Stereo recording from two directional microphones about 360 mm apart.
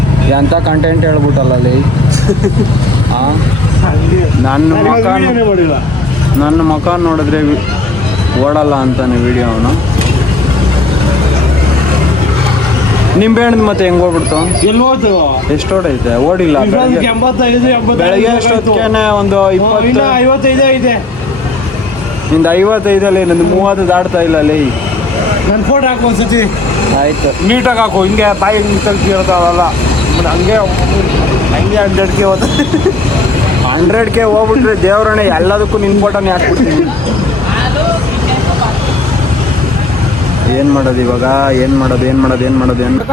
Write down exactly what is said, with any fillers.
ಎಂತ ಕಂಟೆಂಟ್ ಹೇಳ್ಬಿಟ್ಟಲ್ಲ ಅಲ್ಲಿ. ನನ್ನ ಮಕ ನನ್ನ ಮಕ ನೋಡಿದ್ರೆ ಓಡಲ್ಲ ಅಂತಾನೆ ವಿಡಿಯೋ ಅವನು. ನಿಂಬೆ ಹಣ್ಣು ಮತ್ತೆ ಹೆಂಗ್ ಹೋಗ್ಬಿಡ್ತು? ಎಲ್ಲಿ ಎಷ್ಟು ಓಡೈತೆ? ಓಡಿಲ್ಲ. ಬೆಳಗ್ಗೆ ಅಷ್ಟೊತ್ತಿಗೆ ಒಂದು ಇಪ್ಪತ್ತು ಐವತ್ತೈದು ಐತೆ. ನಿಂದು ಐವತ್ತೈದಲ್ಲಿ ನಂದು ಮೂವತ್ತು ದಾಡ್ತಾ ಇಲ್ಲ ಅಲ್ಲಿ. ನನ್ನ ಫೋಟೋ ಹಾಕೋ ಒಂದ್ಸತಿ. ಆಯ್ತು, ನೀಟಾಗಿ ಹಾಕು. ಹಿಂಗೆ ಬಾಯಿ ಹಿಂಗೆ ತಲುಪಿರೋದಲ್ಲ, ಹಂಗೆ ಹಂಗೆ ಹಂಡ್ರೆಡ್ ಕೆ ಹೋದ ಹಂಡ್ರೆಡ್ ಕೆ ಹೋಗ್ಬಿಟ್ರೆ ದೇವ್ರಣ್ಣೆ ಎಲ್ಲದಕ್ಕೂ ನಿನ್ನ ಫೋಟೋನೇ ಹಾಕ್ಬಿಡ್ತೀನಿ. ಏನು ಮಾಡೋದು ಇವಾಗ? ಏನು ಮಾಡೋದು ಏನು ಮಾಡೋದು ಏನು ಮಾಡೋದು ಏನು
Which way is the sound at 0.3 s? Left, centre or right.
Right.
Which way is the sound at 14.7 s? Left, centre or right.
Left.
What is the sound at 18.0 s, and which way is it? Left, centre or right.
Speech, centre.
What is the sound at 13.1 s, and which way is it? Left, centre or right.
Speech, centre.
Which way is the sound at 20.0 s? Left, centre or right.
Left.